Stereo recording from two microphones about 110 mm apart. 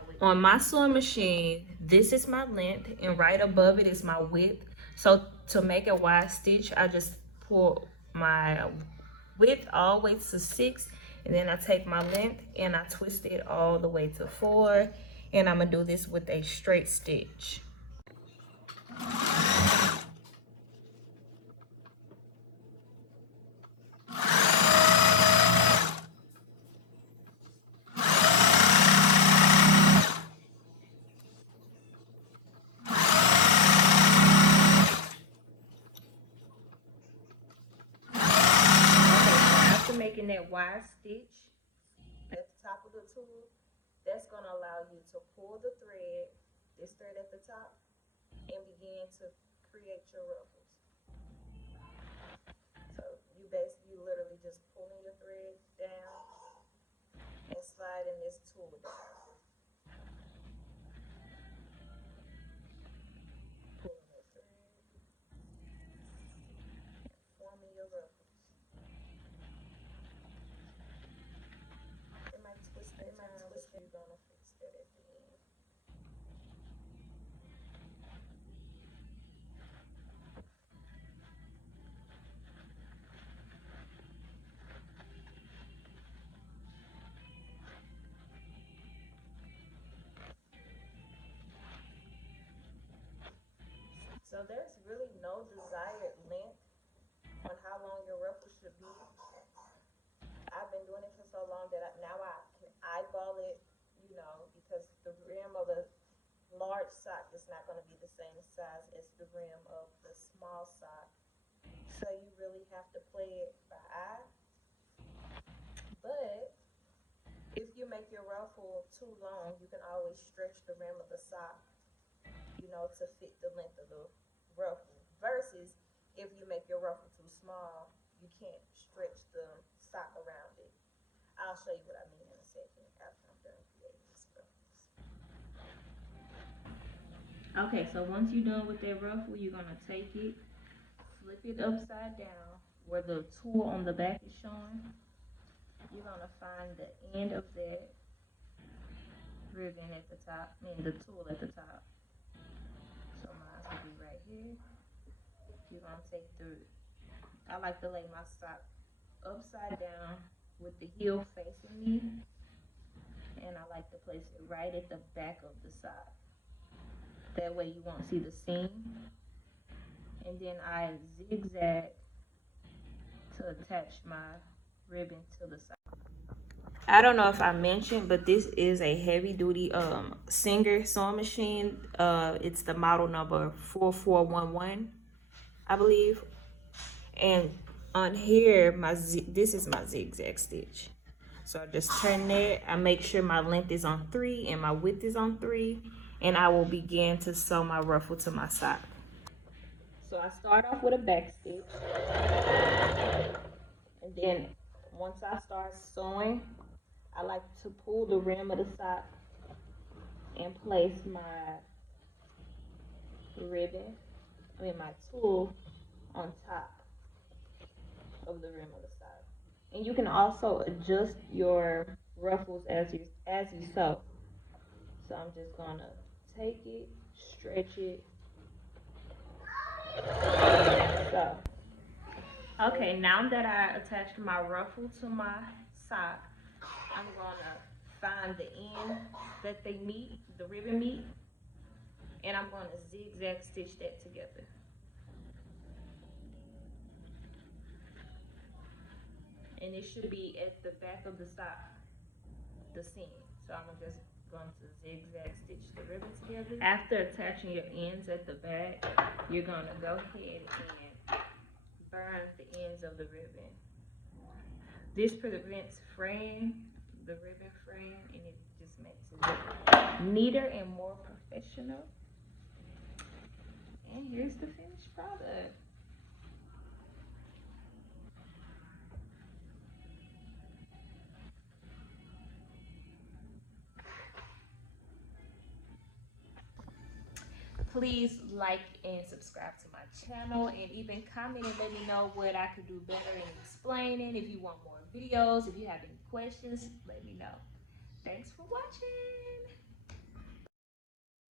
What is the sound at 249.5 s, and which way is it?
A woman's voice, 25° right (ahead or behind).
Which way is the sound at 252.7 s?
20° right (ahead or behind).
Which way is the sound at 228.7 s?
25° right (ahead or behind).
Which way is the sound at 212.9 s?
25° right (ahead or behind).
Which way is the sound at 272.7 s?
20° right (ahead or behind).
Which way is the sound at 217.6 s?
25° right (ahead or behind).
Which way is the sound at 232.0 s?
20° right (ahead or behind).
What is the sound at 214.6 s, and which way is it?
Speech, 30° right (ahead or behind).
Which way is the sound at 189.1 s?
25° left (ahead or behind).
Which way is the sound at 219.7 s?
25° right (ahead or behind).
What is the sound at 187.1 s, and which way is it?
Speech, 20° left (ahead or behind).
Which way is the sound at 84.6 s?
20° right (ahead or behind).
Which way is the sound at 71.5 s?
20° right (ahead or behind).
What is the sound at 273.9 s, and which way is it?
Speech, 20° right (ahead or behind).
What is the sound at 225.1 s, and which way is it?
A woman's voice, 25° right (ahead or behind).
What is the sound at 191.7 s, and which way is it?
Speech, 20° left (ahead or behind).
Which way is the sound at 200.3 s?
30° right (ahead or behind).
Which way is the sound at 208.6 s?
25° right (ahead or behind).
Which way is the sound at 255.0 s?
20° right (ahead or behind).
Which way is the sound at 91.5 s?
20° right (ahead or behind).